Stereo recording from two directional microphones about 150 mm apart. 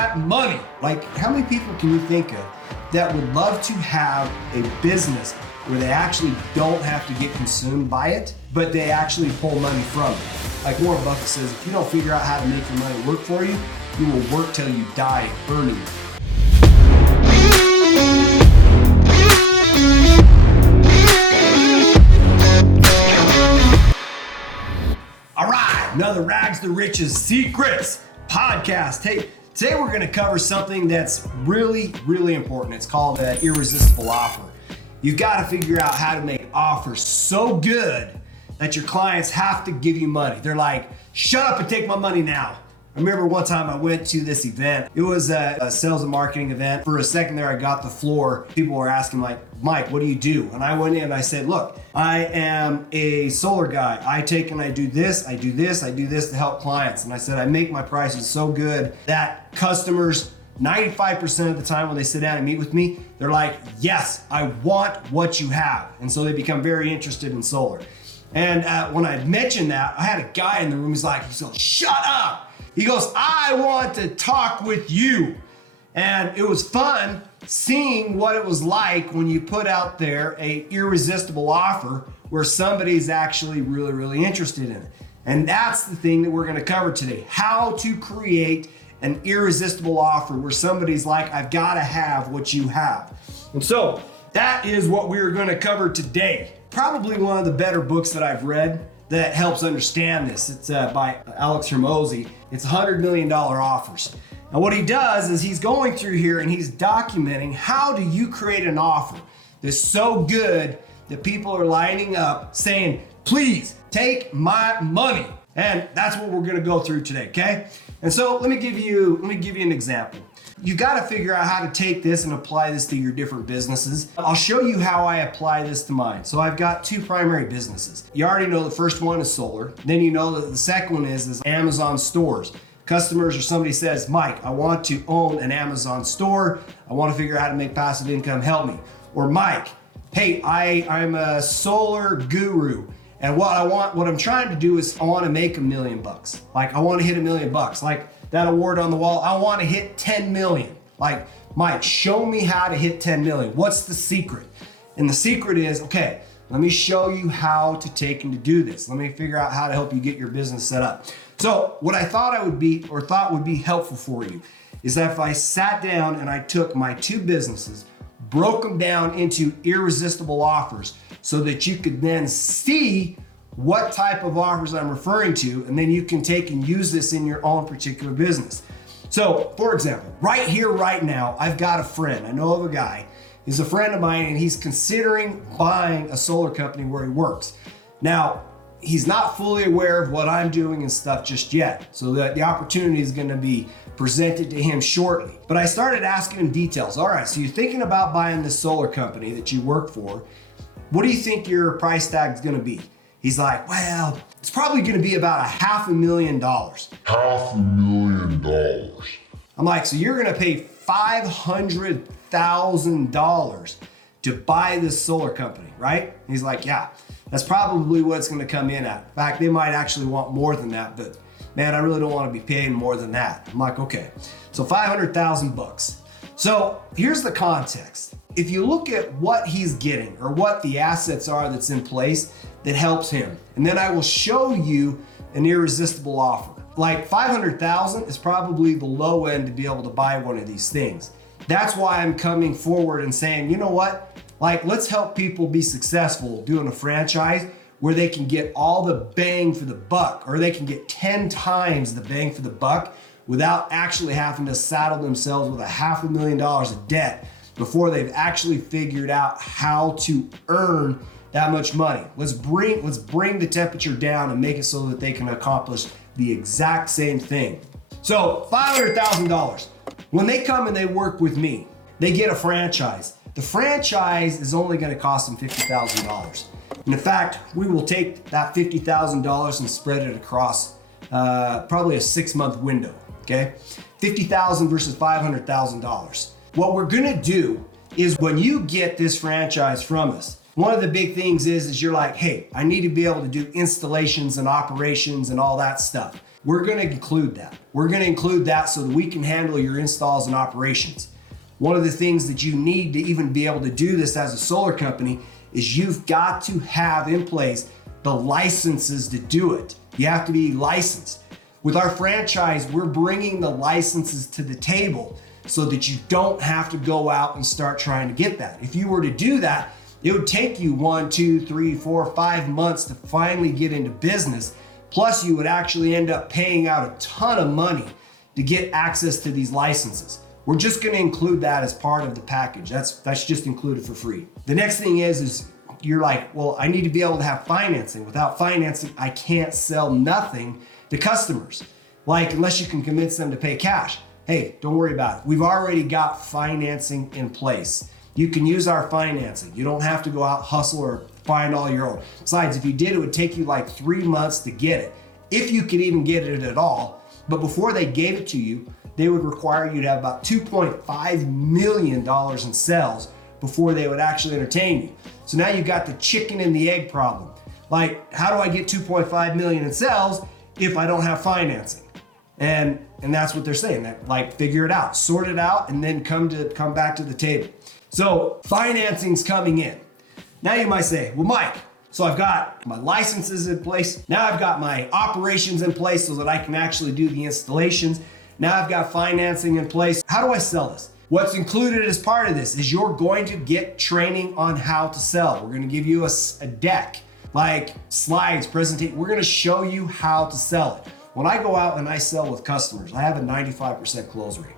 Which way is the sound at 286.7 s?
20° right (ahead or behind).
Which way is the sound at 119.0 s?
20° right (ahead or behind).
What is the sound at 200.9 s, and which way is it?
Speech, 20° right (ahead or behind).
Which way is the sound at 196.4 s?
35° right (ahead or behind).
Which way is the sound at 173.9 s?
20° right (ahead or behind).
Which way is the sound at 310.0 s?
20° right (ahead or behind).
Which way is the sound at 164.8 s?
20° right (ahead or behind).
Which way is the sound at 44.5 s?
20° right (ahead or behind).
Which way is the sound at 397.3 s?
20° right (ahead or behind).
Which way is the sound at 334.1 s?
40° right (ahead or behind).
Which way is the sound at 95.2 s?
20° right (ahead or behind).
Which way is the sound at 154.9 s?
20° right (ahead or behind).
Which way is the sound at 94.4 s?
20° right (ahead or behind).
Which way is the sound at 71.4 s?
20° right (ahead or behind).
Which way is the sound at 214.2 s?
20° right (ahead or behind).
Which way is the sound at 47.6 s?
20° right (ahead or behind).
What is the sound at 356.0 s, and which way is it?
Speech, 20° right (ahead or behind).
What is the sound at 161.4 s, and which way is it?
A man's voice, 20° right (ahead or behind).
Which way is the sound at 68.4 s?
20° right (ahead or behind).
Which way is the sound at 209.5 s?
20° right (ahead or behind).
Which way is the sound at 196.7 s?
20° right (ahead or behind).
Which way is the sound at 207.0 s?
35° right (ahead or behind).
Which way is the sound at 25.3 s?
20° right (ahead or behind).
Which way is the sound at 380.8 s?
20° right (ahead or behind).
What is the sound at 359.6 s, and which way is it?
A man's voice, 20° right (ahead or behind).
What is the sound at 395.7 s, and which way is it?
Speech, 20° right (ahead or behind).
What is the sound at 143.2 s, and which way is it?
A man's voice, 20° right (ahead or behind).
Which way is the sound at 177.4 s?
20° right (ahead or behind).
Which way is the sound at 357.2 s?
20° right (ahead or behind).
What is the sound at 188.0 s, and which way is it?
Speech, 20° right (ahead or behind).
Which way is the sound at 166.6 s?
20° right (ahead or behind).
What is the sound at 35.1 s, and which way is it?
Speech, 20° right (ahead or behind).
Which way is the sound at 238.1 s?
20° right (ahead or behind).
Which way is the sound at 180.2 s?
20° right (ahead or behind).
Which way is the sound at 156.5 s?
20° right (ahead or behind).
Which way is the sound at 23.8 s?
Centre (ahead or behind).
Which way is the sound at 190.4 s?
25° right (ahead or behind).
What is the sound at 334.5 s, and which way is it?
Speech, 20° right (ahead or behind).